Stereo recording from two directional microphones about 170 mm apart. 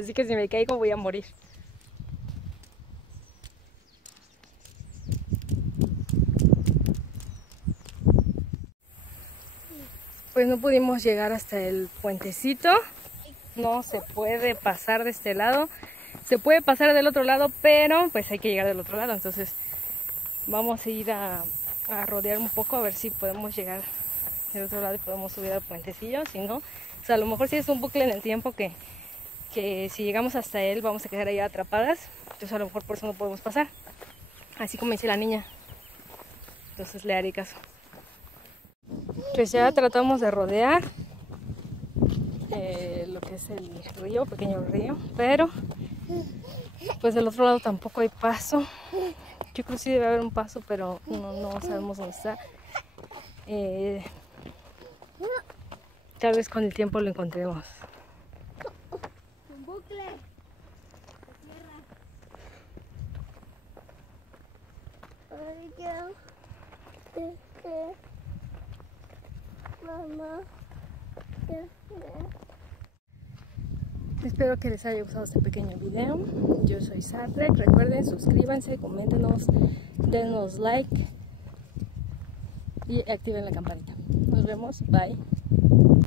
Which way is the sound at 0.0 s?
10° left (ahead or behind).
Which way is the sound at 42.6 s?
5° right (ahead or behind).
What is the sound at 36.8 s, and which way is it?
Speech, 15° left (ahead or behind).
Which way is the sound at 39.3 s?
Centre (ahead or behind).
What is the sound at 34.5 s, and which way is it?
Speech, 10° left (ahead or behind).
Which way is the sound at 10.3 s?
10° left (ahead or behind).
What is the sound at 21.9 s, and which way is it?
Speech, centre (ahead or behind).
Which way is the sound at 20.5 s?
5° left (ahead or behind).